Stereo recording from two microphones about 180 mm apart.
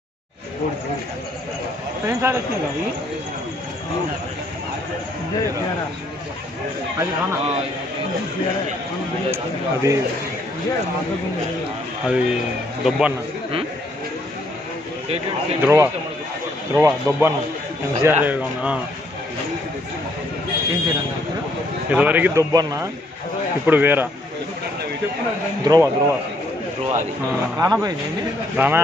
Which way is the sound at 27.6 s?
20° right (ahead or behind).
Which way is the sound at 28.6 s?
10° right (ahead or behind).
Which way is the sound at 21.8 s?
10° right (ahead or behind).